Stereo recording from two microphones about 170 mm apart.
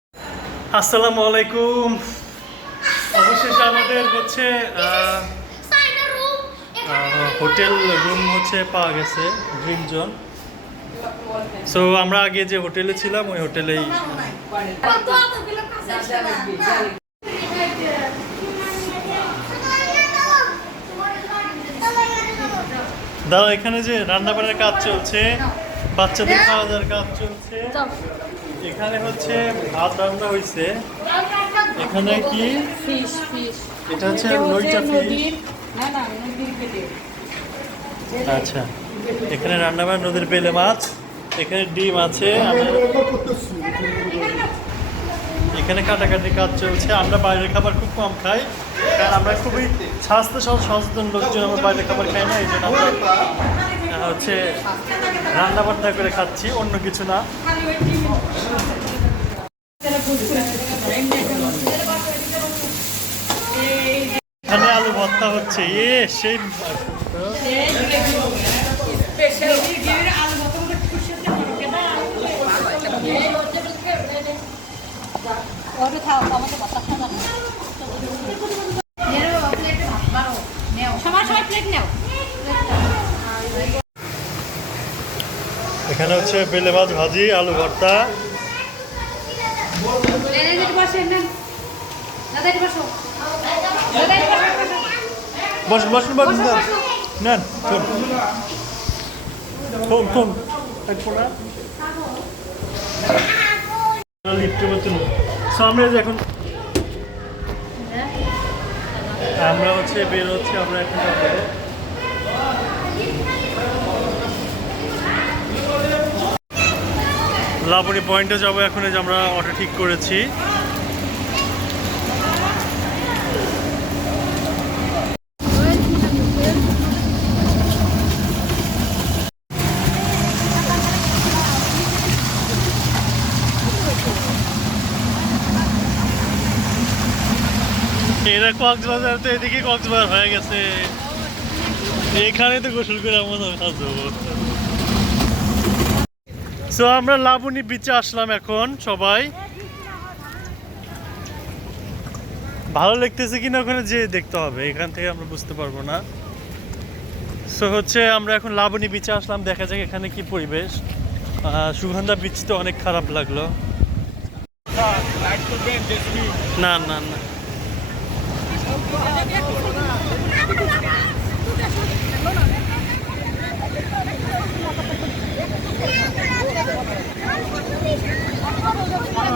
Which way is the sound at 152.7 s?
10° left (ahead or behind).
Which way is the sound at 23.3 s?
10° left (ahead or behind).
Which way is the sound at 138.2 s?
Centre (ahead or behind).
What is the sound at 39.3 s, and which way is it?
Speech, 5° left (ahead or behind).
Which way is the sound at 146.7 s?
10° left (ahead or behind).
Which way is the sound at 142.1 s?
30° left (ahead or behind).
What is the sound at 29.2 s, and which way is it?
Speech, 5° right (ahead or behind).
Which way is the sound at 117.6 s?
10° left (ahead or behind).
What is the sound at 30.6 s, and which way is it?
Speech, 10° left (ahead or behind).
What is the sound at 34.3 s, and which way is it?
Speech, 15° right (ahead or behind).